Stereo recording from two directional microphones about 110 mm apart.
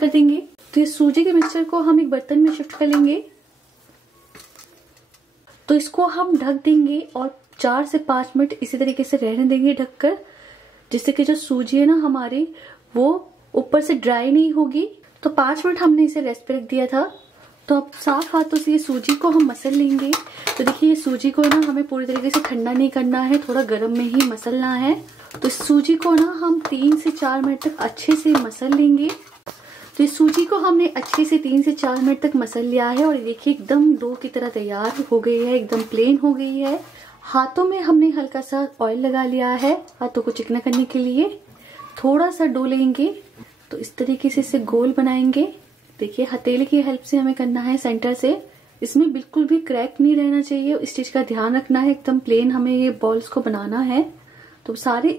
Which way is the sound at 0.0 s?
30° right (ahead or behind).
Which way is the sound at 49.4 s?
35° right (ahead or behind).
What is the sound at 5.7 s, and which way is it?
Speech, 30° right (ahead or behind).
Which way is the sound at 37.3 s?
25° right (ahead or behind).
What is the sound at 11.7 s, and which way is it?
Speech, 25° right (ahead or behind).